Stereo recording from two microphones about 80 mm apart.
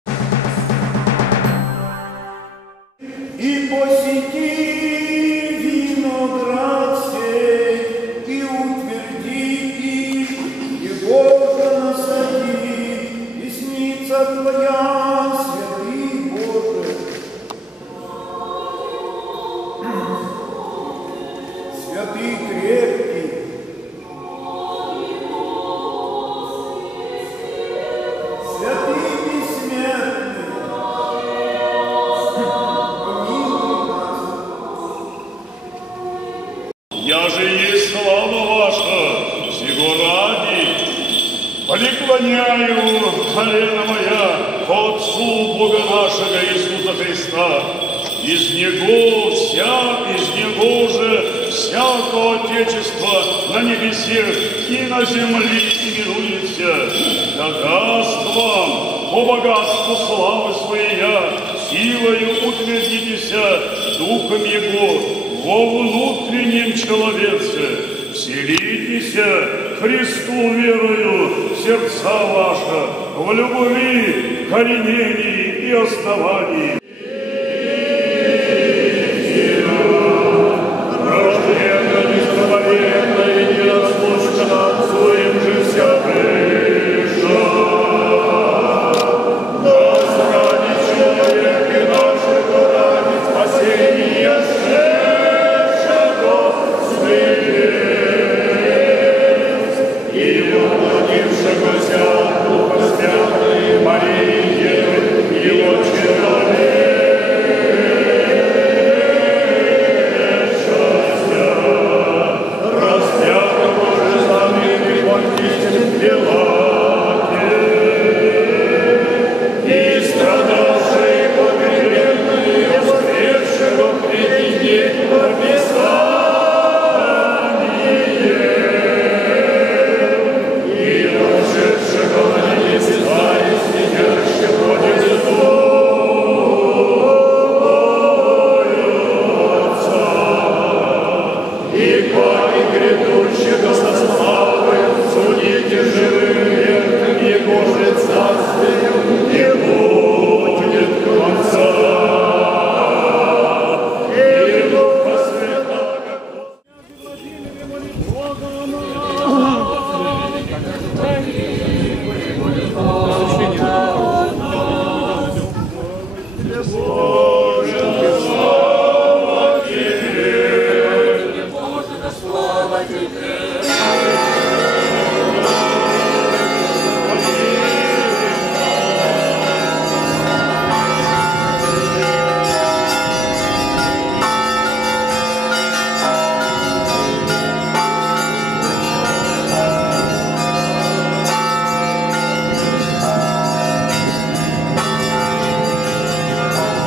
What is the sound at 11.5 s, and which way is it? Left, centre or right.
Chant, centre.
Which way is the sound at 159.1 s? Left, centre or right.
Centre.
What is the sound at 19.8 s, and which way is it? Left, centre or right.
Music, centre.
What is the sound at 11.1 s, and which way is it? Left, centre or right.
Male singing, centre.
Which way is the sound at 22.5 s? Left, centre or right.
Centre.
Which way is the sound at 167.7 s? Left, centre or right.
Centre.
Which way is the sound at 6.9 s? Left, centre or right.
Centre.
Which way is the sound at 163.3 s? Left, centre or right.
Centre.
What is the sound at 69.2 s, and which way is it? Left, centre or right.
A man's voice, right.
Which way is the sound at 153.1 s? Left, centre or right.
Centre.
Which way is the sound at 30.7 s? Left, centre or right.
Centre.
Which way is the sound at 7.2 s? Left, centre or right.
Centre.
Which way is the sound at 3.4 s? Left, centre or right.
Centre.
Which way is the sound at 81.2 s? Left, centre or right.
Centre.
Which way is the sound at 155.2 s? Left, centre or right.
Centre.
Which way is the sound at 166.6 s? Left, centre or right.
Right.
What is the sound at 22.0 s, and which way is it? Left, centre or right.
Speech, centre.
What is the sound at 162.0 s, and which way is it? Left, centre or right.
Choir, centre.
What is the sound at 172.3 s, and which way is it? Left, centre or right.
Music, centre.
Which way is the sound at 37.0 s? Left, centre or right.
Centre.